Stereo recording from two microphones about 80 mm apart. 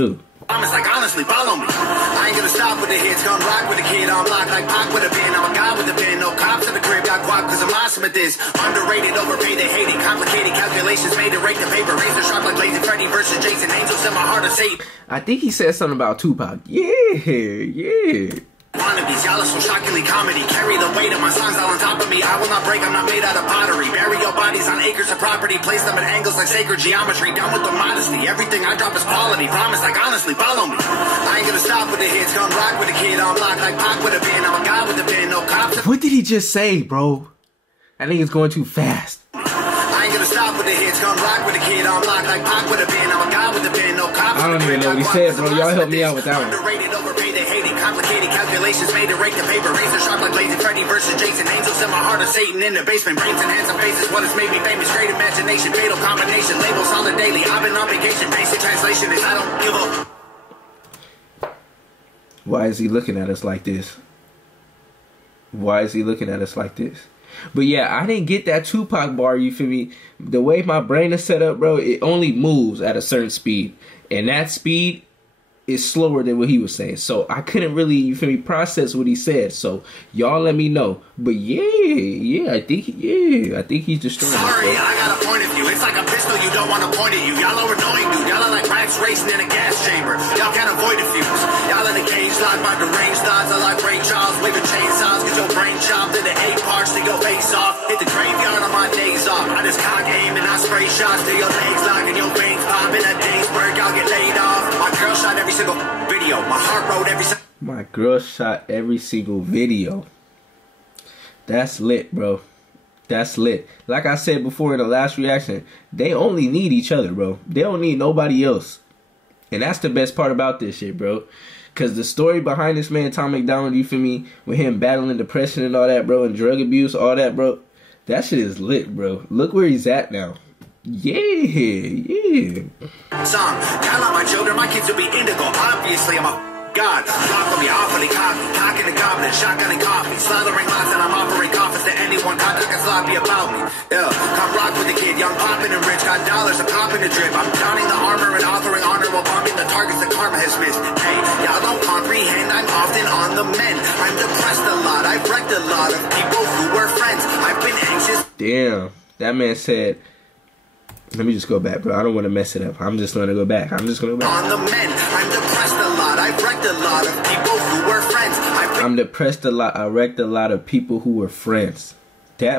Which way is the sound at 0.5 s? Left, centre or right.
Right.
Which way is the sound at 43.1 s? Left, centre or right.
Right.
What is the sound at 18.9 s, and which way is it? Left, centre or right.
Speech, right.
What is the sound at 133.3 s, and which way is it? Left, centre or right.
Speech, right.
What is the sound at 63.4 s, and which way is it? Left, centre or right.
Speech, centre.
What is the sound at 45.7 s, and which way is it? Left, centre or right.
Speech, centre.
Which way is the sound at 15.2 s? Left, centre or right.
Centre.